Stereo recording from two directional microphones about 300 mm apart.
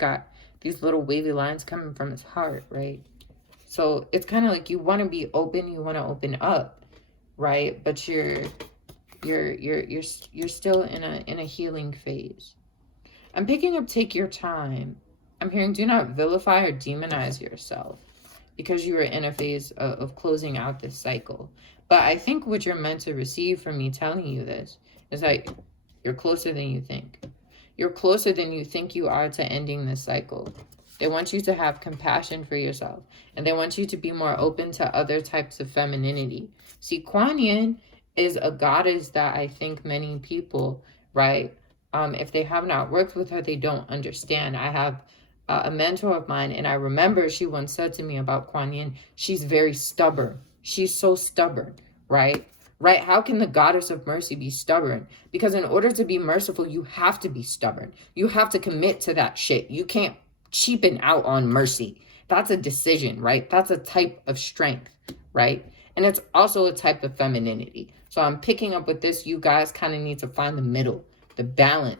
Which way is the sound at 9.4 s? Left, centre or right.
Centre.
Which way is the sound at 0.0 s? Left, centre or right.
Centre.